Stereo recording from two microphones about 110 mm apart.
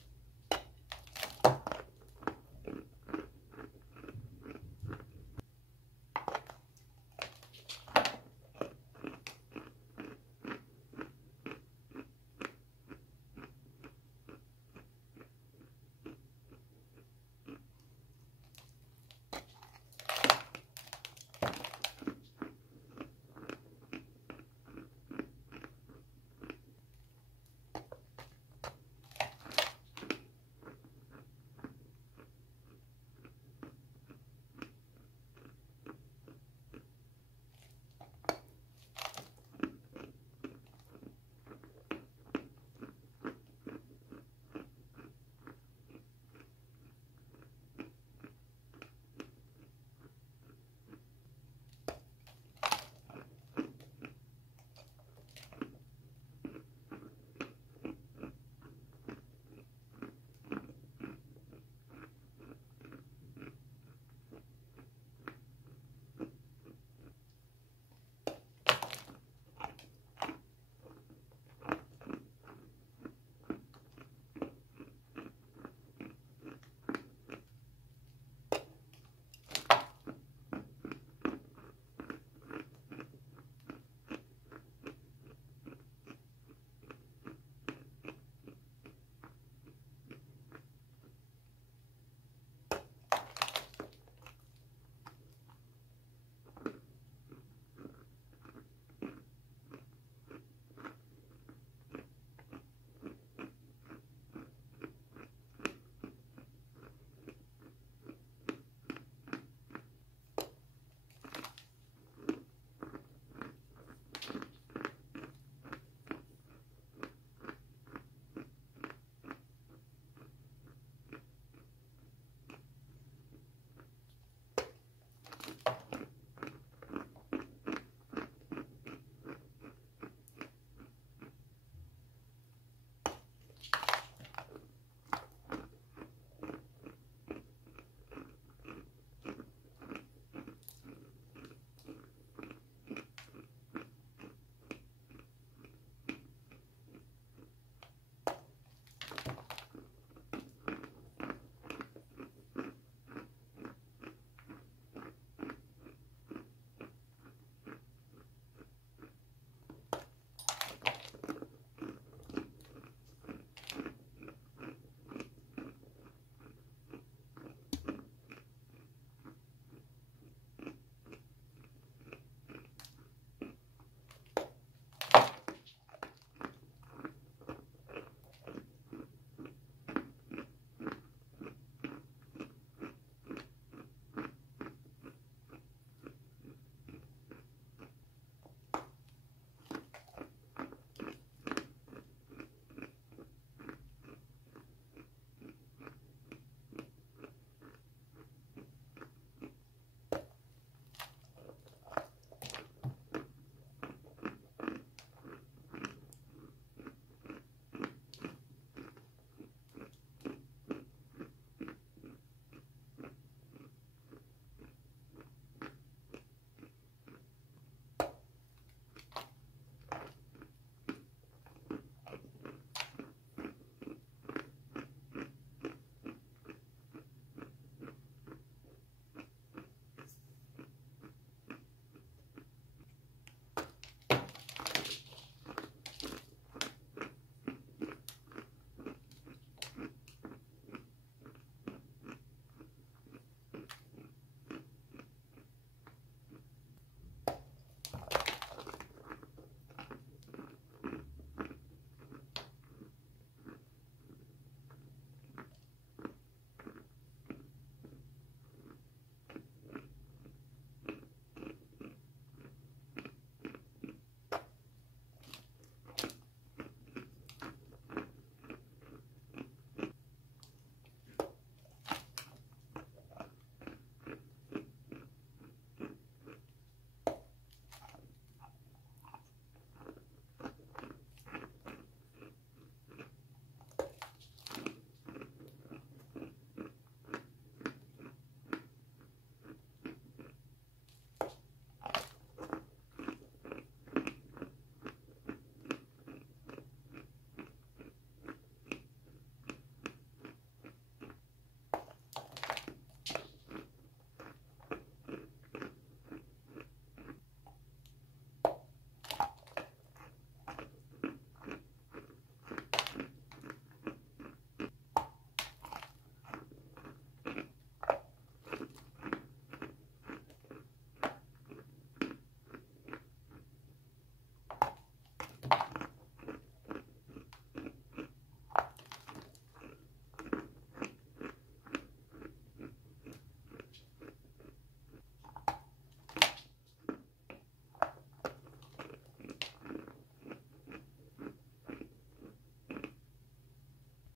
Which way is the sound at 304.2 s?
25° right (ahead or behind).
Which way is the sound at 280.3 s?
20° right (ahead or behind).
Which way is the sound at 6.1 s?
25° right (ahead or behind).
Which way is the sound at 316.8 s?
5° right (ahead or behind).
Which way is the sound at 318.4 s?
10° right (ahead or behind).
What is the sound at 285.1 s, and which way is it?
Biting, 20° right (ahead or behind).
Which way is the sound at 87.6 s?
20° right (ahead or behind).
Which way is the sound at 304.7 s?
15° right (ahead or behind).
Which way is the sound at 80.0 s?
20° right (ahead or behind).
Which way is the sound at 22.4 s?
15° right (ahead or behind).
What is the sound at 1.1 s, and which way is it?
Crumpling, centre (ahead or behind).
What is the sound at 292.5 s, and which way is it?
Biting, 10° right (ahead or behind).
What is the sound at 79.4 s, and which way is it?
Chopping, 5° right (ahead or behind).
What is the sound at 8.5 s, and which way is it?
Biting, 10° right (ahead or behind).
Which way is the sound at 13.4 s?
10° right (ahead or behind).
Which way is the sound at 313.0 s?
20° right (ahead or behind).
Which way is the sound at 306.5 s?
15° right (ahead or behind).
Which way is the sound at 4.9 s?
5° right (ahead or behind).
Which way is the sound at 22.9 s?
15° right (ahead or behind).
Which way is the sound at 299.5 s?
25° right (ahead or behind).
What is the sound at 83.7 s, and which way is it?
Biting, 25° right (ahead or behind).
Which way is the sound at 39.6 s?
20° right (ahead or behind).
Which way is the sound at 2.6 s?
15° right (ahead or behind).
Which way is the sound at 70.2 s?
25° right (ahead or behind).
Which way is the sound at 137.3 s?
20° right (ahead or behind).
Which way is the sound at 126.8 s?
15° right (ahead or behind).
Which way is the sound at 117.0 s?
20° right (ahead or behind).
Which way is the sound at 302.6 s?
30° right (ahead or behind).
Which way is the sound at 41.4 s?
10° right (ahead or behind).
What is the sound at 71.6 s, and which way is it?
Biting, 15° right (ahead or behind).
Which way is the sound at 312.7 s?
5° right (ahead or behind).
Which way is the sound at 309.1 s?
25° right (ahead or behind).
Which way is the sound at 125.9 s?
30° right (ahead or behind).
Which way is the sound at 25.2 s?
20° right (ahead or behind).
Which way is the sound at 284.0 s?
5° right (ahead or behind).